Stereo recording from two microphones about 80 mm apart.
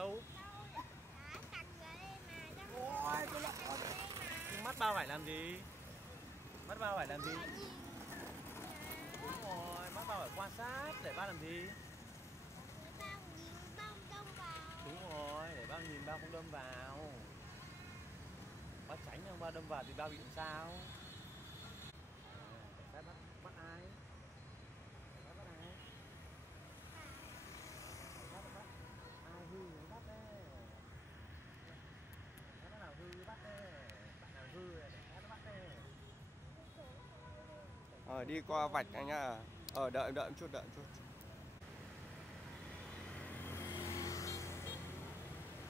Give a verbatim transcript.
Đâu? Ôi, tôi lọc con. Mắt bao phải làm gì? Mắt bao phải làm gì? Đúng rồi, mắt bao phải quan sát. Để ba làm gì? Đúng rồi, để bao nhìn bao không đâm vào. Ba tránh không ba đâm vào thì bao bị làm sao? Cảnh sát bắt bắt ai? Cảnh sát bắt ai? Cảnh sát bắt ai hư thì bắt đấy. Cảnh sát bắt nào hư bắt đấy. Bạn nào hư thì cảnh sát bắt đấy. Ờ đi qua vạch anh nha. Ờ đợi đợi một chút đợi một chút.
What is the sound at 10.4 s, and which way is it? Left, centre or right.
Speech, centre.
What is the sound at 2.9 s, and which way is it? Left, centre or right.
Vehicle, right.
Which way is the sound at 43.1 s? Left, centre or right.
Left.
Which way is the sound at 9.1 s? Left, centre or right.
Left.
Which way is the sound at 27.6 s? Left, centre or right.
Left.